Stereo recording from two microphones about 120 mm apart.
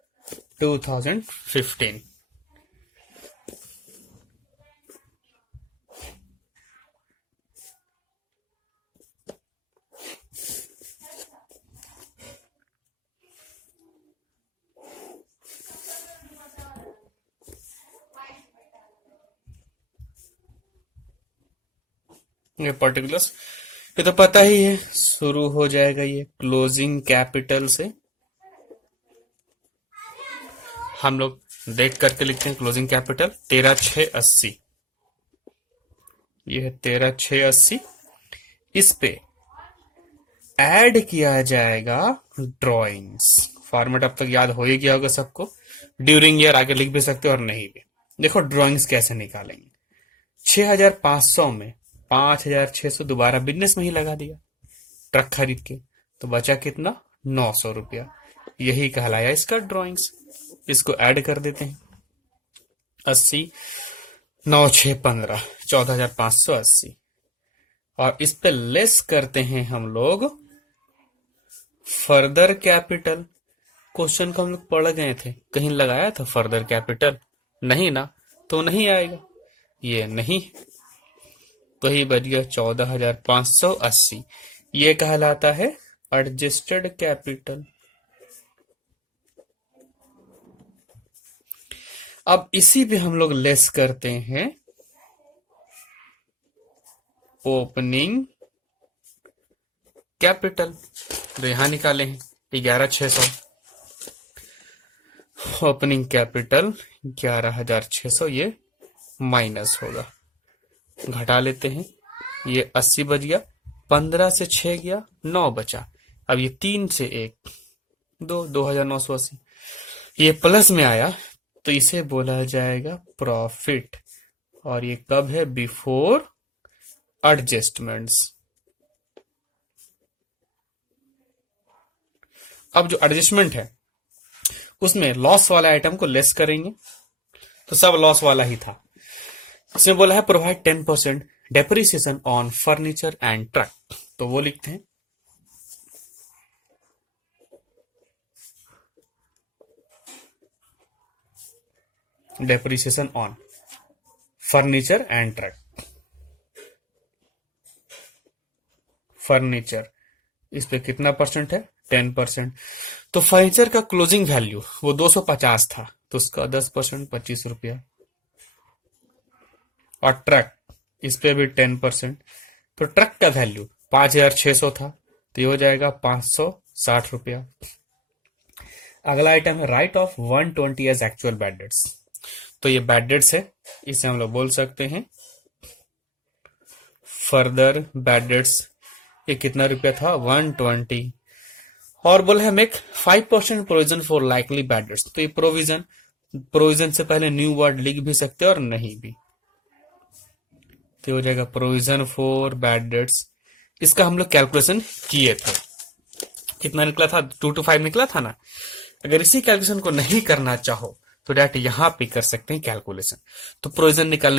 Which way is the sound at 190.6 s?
90° left.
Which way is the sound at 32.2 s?
75° left (ahead or behind).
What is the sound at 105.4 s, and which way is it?
Speech, 85° left.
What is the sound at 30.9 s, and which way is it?
Speech, 50° left (ahead or behind).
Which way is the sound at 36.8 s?
90° left.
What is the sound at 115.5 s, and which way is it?
Speech, 40° left (ahead or behind).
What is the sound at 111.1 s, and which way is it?
Speech, 65° left (ahead or behind).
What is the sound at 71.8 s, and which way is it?
Speech, 90° left.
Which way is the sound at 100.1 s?
65° left (ahead or behind).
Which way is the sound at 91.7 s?
70° left (ahead or behind).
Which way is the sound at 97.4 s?
90° left.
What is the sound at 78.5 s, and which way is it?
A man's voice, 65° left (ahead or behind).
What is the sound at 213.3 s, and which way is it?
Speech, 50° left (ahead or behind).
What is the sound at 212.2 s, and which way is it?
Speech, 70° left (ahead or behind).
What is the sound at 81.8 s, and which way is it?
Speech, 80° left.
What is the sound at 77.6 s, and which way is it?
Speech, 45° left (ahead or behind).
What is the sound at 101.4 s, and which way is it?
Speech, 45° left (ahead or behind).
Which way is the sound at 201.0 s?
90° left.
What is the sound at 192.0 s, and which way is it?
Speech, 90° left.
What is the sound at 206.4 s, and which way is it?
Speech, 55° left (ahead or behind).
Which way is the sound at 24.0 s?
70° left (ahead or behind).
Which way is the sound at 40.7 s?
90° left.